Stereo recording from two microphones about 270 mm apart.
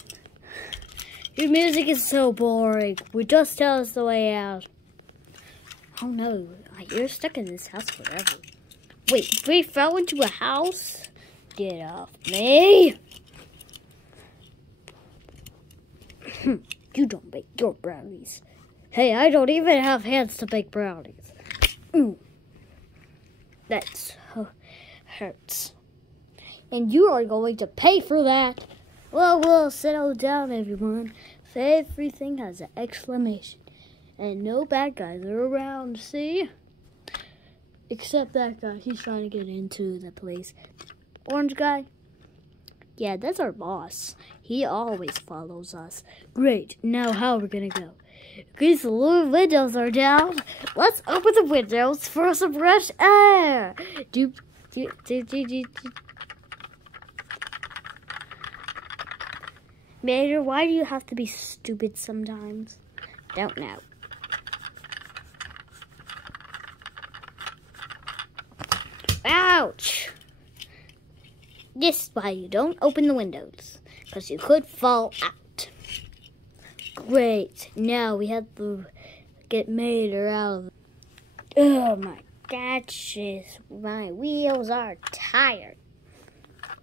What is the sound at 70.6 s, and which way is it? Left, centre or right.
Gears, left.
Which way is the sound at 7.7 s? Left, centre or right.
Left.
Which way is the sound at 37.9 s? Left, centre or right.
Centre.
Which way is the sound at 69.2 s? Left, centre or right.
Centre.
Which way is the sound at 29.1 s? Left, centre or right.
Centre.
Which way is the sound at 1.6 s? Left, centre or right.
Centre.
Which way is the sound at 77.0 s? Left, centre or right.
Centre.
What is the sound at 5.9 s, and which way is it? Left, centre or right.
Speech, left.